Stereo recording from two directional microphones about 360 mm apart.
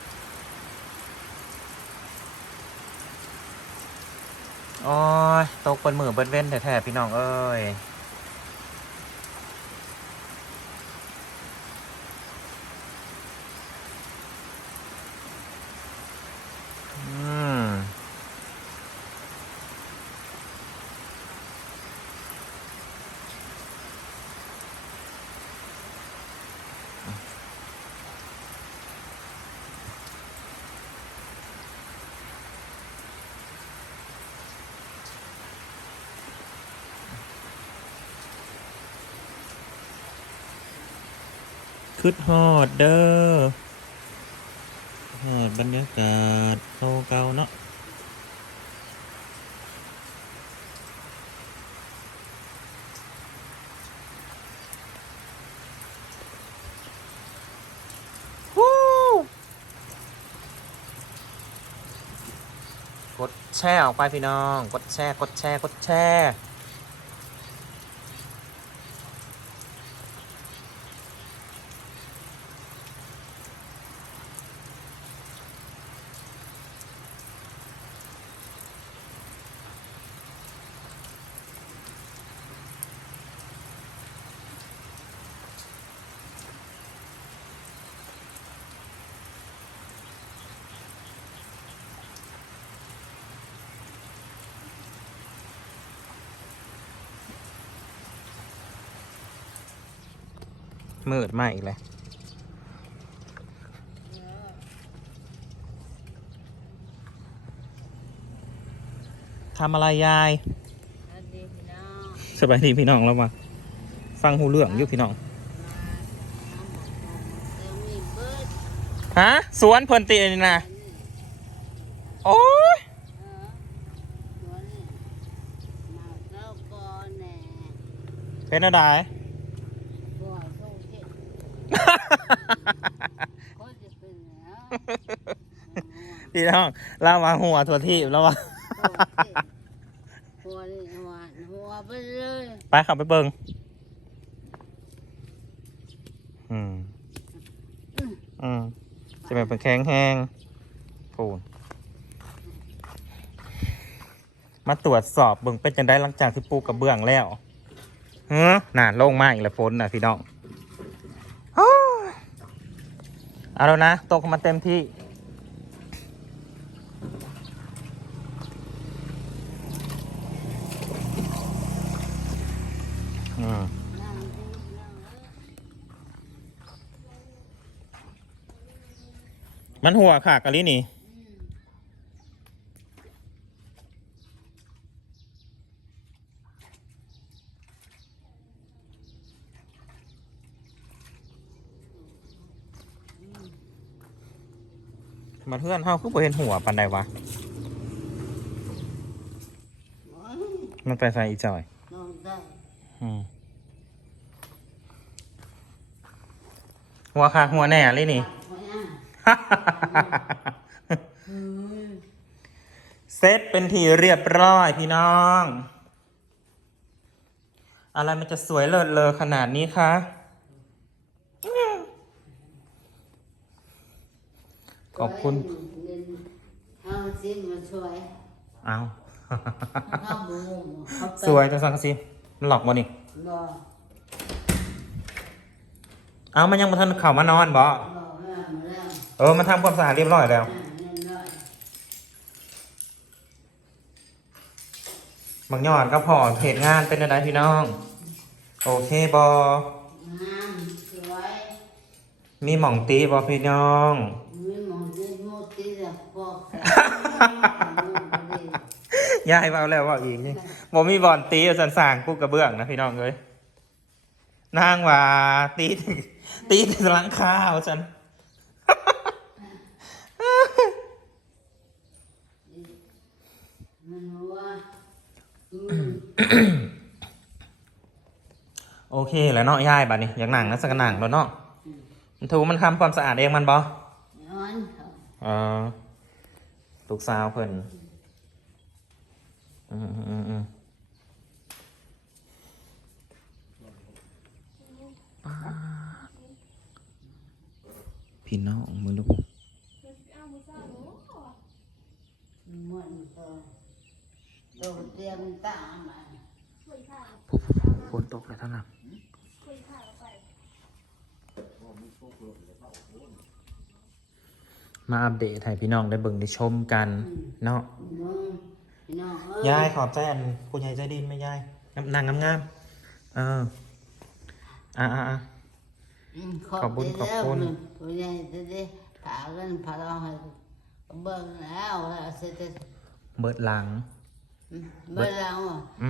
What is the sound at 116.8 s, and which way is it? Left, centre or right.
Vehicle, left.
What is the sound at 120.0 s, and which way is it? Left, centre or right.
Speech, centre.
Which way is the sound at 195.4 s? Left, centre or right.
Centre.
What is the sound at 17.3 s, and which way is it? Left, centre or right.
Raindrop, centre.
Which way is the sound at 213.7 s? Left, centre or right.
Centre.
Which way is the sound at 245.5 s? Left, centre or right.
Centre.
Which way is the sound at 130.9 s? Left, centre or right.
Centre.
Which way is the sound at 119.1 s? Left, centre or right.
Centre.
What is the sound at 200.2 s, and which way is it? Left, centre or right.
Bird, centre.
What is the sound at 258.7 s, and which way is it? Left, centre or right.
Speech, centre.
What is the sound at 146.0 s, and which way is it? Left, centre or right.
Vehicle, centre.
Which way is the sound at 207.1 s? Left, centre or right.
Centre.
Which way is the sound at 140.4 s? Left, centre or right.
Centre.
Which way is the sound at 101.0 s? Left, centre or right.
Centre.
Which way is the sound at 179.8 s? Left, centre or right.
Left.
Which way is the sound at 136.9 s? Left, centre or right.
Centre.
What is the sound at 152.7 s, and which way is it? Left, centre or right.
Dog, centre.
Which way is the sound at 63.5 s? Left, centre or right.
Centre.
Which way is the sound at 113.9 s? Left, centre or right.
Centre.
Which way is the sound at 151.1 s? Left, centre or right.
Centre.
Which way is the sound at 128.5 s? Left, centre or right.
Centre.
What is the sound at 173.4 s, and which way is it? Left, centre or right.
Vehicle, centre.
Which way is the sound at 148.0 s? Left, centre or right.
Centre.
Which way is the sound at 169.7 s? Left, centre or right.
Centre.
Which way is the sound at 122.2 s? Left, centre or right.
Centre.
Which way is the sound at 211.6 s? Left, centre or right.
Left.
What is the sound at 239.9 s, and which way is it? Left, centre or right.
Clink, centre.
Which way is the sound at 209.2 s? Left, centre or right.
Centre.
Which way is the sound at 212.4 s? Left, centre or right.
Centre.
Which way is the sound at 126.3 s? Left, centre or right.
Centre.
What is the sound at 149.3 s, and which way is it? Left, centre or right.
Speech, centre.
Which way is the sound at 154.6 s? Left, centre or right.
Centre.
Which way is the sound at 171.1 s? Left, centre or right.
Centre.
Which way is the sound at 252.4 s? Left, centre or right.
Centre.